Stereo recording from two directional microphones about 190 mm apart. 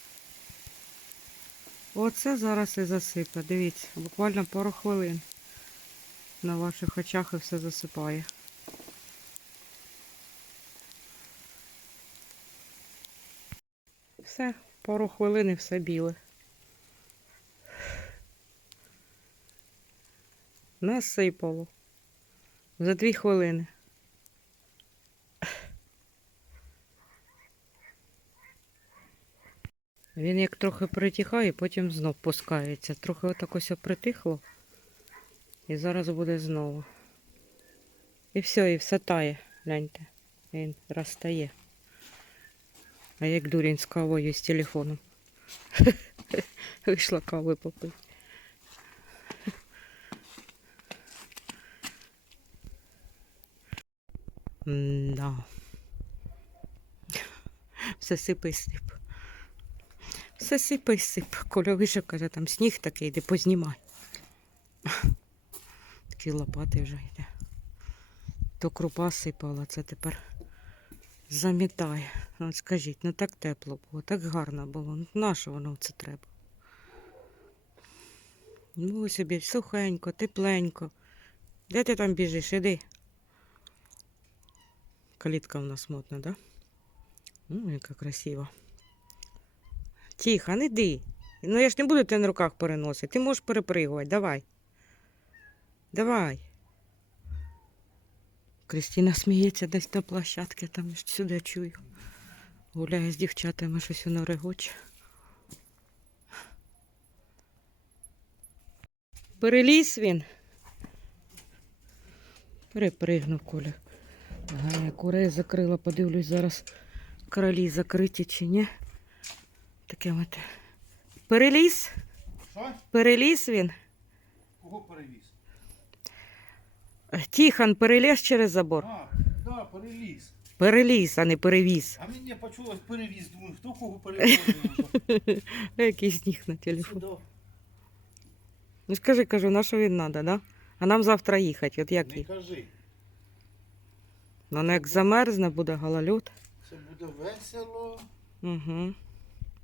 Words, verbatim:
Оце зараз і засипе. Дивіться, буквально пару хвилин на ваших очах і все засипає. Все, пару хвилин і все біле. Насипало. За дві хвилини. Він як трохи притихає, потім знов пускається. Трохи отак ось притихло. І зараз буде знову. І все, і все тає. Гляньте. Він розтає. А як дурень з кавою з телефоном. Вийшла кави попити. Да. Все сипе й сип. Все сипе й сип. Коля вийшов, каже, там сніг такий, йди познімай. Такі лопати вже йде. То крупа сипала, це тепер замітає. От скажіть, ну так тепло було, так гарно було. Ну, на що воно це треба? Ну собі сухенько, тепленько. Де ти там біжиш? Іди. Калитка у нас модна, да? Ну, яка красиво. Тихо, не йди. Ну, я ж не буду тебе на руках переносити. Ти можеш перепригувати, давай. Давай. Кристина сміється десь на площадці, там сюди чую. Гуляє з дівчатами, щось воно регоче. Переліз він. Перепригнув Коля. Ага, я курей закрила, подивлюсь зараз, кролі закриті чи ні. Таке от. Переліз? Що? Переліз він? Кого переліз? Тихон переліз через забор? А, да, переліз. Переліз, а не перевіз. А мені почулось перевіз, думаю, хто кого перевіз? Який сніг на телефон. Сюди. Ну скажи, кажу, на що він треба, да? А нам завтра їхати, от як їх? Не кажи. Ну, як замерзне, буде гололед. Це буде весело. Угу.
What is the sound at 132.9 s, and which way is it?
Speech, centre (ahead or behind).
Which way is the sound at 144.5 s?
15° left (ahead or behind).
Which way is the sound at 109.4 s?
Centre (ahead or behind).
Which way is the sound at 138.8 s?
15° left (ahead or behind).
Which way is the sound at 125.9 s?
15° left (ahead or behind).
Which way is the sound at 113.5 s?
20° right (ahead or behind).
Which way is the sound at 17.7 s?
10° left (ahead or behind).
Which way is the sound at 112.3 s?
5° right (ahead or behind).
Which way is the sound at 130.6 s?
10° left (ahead or behind).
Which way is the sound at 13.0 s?
25° left (ahead or behind).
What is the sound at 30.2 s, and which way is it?
Speech, 10° left (ahead or behind).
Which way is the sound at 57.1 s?
5° left (ahead or behind).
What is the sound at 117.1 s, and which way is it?
Speech, 10° left (ahead or behind).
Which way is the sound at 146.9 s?
5° left (ahead or behind).